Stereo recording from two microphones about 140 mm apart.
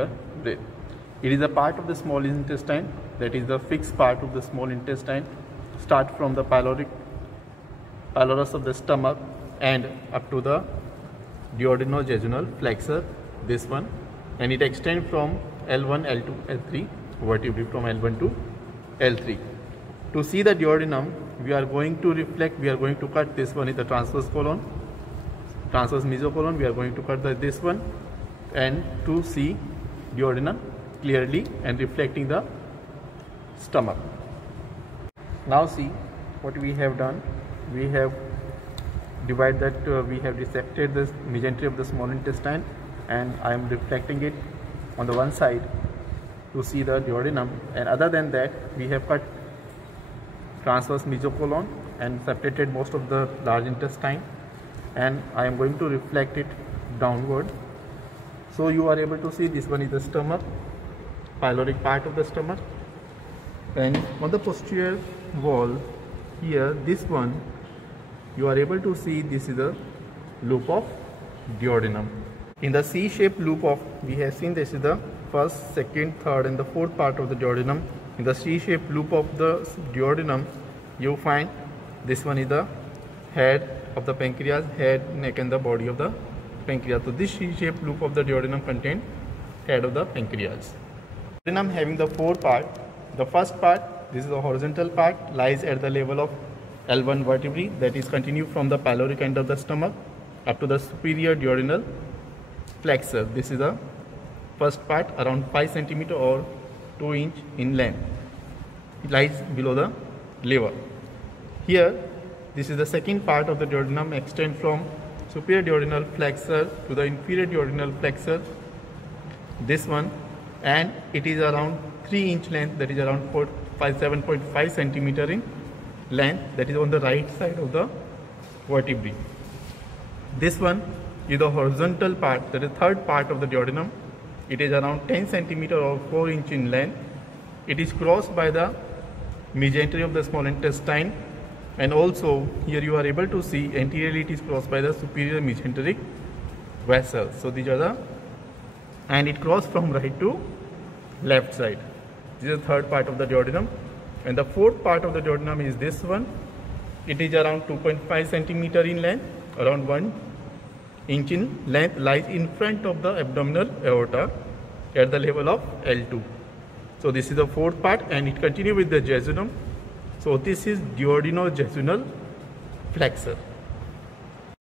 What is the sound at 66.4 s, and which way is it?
Speech, 15° right (ahead or behind).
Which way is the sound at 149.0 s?
10° right (ahead or behind).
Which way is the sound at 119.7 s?
5° left (ahead or behind).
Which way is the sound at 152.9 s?
15° right (ahead or behind).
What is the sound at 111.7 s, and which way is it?
A man's voice, centre (ahead or behind).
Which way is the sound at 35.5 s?
20° right (ahead or behind).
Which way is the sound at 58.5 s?
25° right (ahead or behind).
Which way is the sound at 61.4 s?
10° right (ahead or behind).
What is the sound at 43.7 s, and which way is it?
A man's voice, 20° right (ahead or behind).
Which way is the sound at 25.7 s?
5° left (ahead or behind).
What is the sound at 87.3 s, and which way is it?
A man's voice, 5° right (ahead or behind).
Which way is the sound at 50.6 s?
15° right (ahead or behind).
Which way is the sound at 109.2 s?
Centre (ahead or behind).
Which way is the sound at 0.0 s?
5° left (ahead or behind).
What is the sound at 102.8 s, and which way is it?
A man's voice, centre (ahead or behind).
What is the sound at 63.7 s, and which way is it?
A man's voice, 25° right (ahead or behind).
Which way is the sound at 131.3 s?
10° right (ahead or behind).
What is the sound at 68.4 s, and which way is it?
Speech, 20° right (ahead or behind).